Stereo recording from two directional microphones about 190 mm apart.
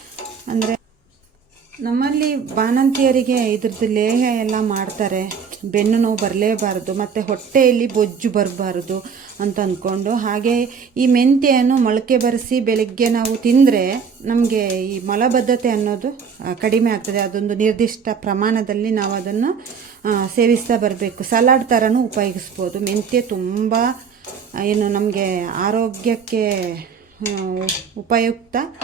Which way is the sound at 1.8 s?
50° right (ahead or behind).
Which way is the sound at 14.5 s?
50° right (ahead or behind).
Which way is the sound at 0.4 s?
40° right (ahead or behind).